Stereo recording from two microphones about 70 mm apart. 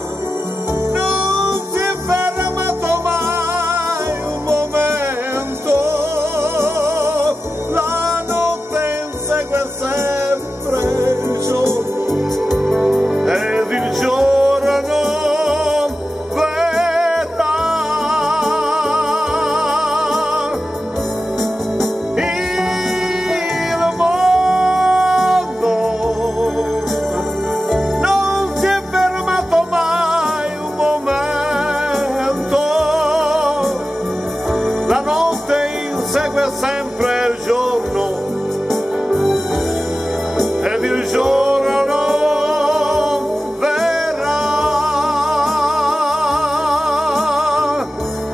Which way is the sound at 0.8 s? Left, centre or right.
Right.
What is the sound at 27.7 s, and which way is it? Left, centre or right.
Music, centre.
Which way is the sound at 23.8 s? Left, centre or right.
Centre.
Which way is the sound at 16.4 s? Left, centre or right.
Centre.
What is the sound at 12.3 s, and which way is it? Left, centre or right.
Music, centre.